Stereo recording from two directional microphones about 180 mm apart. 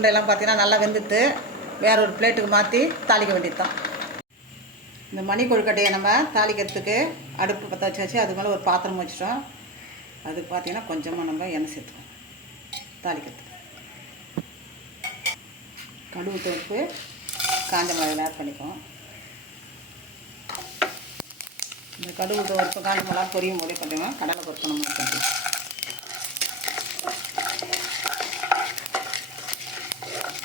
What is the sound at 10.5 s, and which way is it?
A woman's voice, 60° right (ahead or behind).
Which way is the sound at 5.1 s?
55° right (ahead or behind).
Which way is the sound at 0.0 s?
65° right (ahead or behind).